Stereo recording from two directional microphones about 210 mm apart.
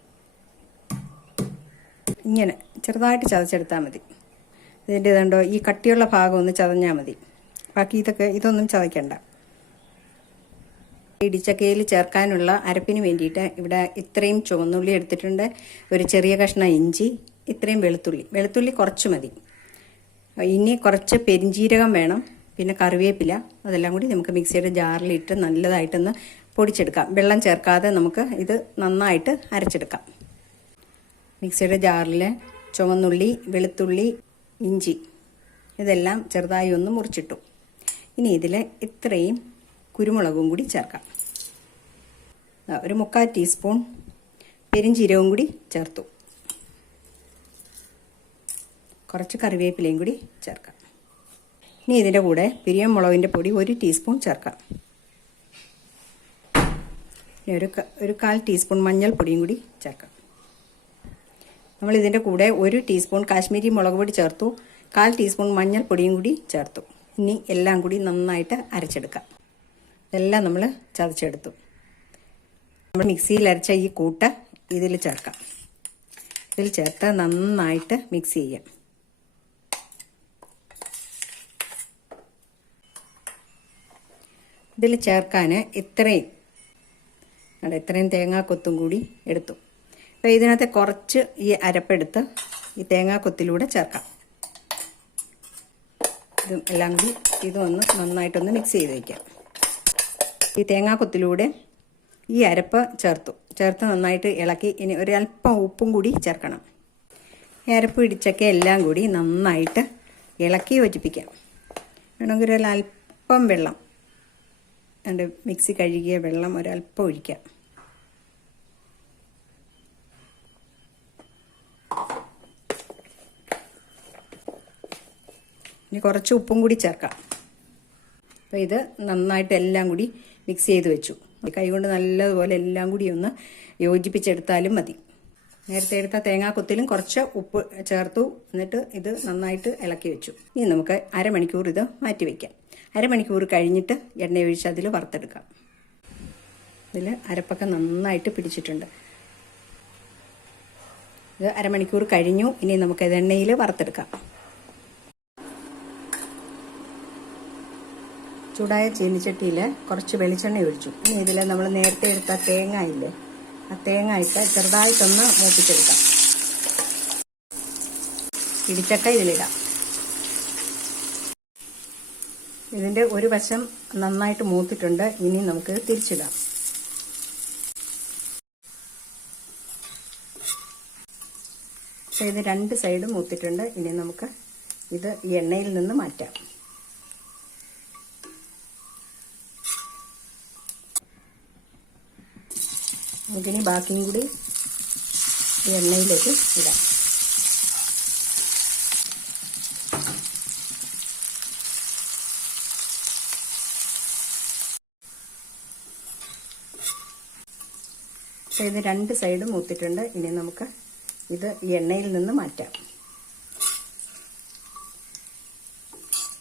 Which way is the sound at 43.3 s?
35° left (ahead or behind).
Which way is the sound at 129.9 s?
35° left (ahead or behind).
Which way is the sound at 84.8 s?
35° left (ahead or behind).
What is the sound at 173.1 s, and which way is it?
Speech, 15° right (ahead or behind).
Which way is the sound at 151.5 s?
35° left (ahead or behind).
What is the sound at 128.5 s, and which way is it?
A woman's voice, 35° left (ahead or behind).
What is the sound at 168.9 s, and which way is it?
Speech, 5° right (ahead or behind).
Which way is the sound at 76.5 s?
45° left (ahead or behind).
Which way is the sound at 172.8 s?
15° right (ahead or behind).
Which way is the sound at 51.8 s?
35° left (ahead or behind).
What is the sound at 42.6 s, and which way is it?
Speech, 40° left (ahead or behind).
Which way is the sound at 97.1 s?
5° left (ahead or behind).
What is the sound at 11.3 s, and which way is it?
Speech, 40° left (ahead or behind).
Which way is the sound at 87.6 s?
40° left (ahead or behind).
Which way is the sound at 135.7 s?
50° left (ahead or behind).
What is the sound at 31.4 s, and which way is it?
Speech, 35° left (ahead or behind).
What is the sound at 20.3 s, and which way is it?
Speech, 40° left (ahead or behind).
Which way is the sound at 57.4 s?
45° left (ahead or behind).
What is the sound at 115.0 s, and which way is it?
A woman's voice, 45° left (ahead or behind).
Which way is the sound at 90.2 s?
50° left (ahead or behind).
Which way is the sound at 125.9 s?
50° left (ahead or behind).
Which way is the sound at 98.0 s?
40° left (ahead or behind).